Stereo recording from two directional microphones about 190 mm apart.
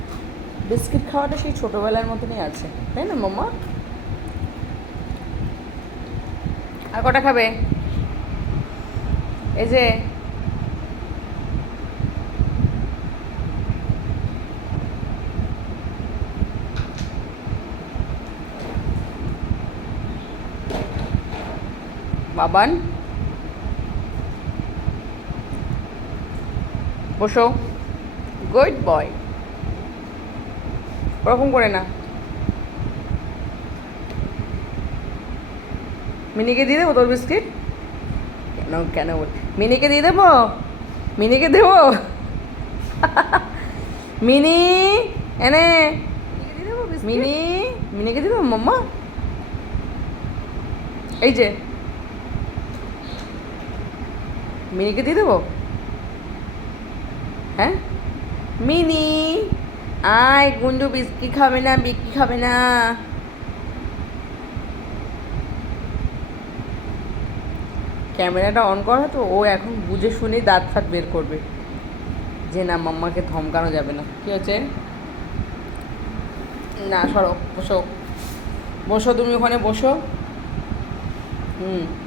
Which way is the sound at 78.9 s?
35° left (ahead or behind).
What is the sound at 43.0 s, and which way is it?
Chicken, 10° left (ahead or behind).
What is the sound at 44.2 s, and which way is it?
A child's voice, 15° left (ahead or behind).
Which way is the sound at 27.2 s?
10° left (ahead or behind).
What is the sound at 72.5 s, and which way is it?
A man's voice, 15° left (ahead or behind).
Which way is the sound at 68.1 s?
15° left (ahead or behind).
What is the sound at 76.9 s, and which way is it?
A man's voice, 30° left (ahead or behind).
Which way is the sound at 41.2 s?
15° left (ahead or behind).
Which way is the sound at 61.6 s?
15° left (ahead or behind).